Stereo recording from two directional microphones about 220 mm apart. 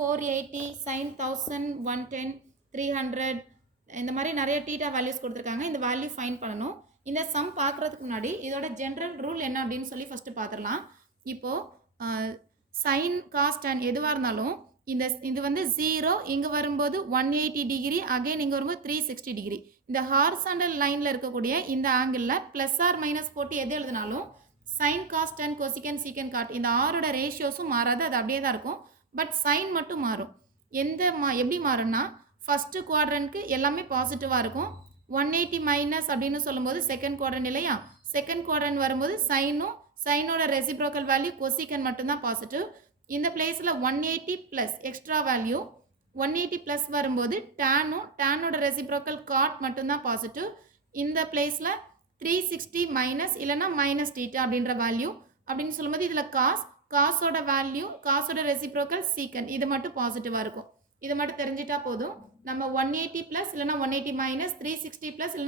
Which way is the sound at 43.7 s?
40° right (ahead or behind).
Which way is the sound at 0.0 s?
35° right (ahead or behind).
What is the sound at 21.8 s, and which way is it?
A woman's voice, 40° right (ahead or behind).